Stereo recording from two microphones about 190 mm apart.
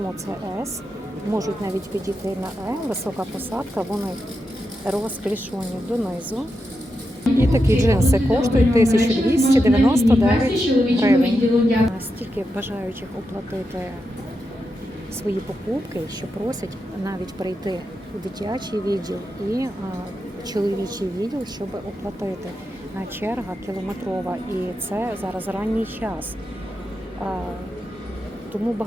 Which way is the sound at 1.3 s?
15° right (ahead or behind).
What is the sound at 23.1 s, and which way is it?
A woman's voice, 10° right (ahead or behind).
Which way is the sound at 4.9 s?
5° right (ahead or behind).